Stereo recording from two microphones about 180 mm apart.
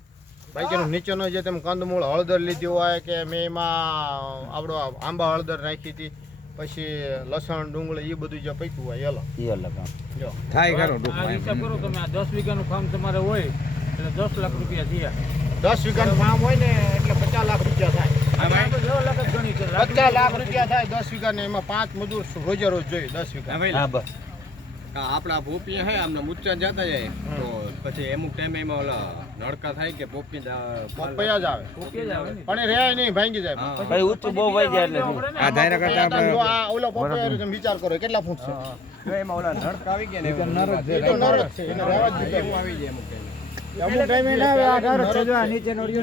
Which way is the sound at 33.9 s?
10° left (ahead or behind).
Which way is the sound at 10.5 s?
70° left (ahead or behind).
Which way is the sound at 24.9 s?
90° right.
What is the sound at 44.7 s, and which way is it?
Speech, centre (ahead or behind).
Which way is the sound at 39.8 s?
35° left (ahead or behind).